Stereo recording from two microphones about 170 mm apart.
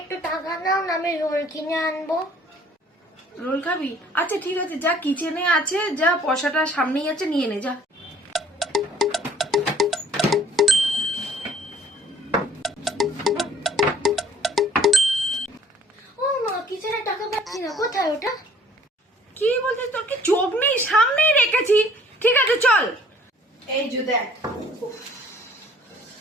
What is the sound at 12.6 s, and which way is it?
Music, centre (ahead or behind).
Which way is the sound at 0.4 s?
20° left (ahead or behind).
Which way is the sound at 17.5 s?
Centre (ahead or behind).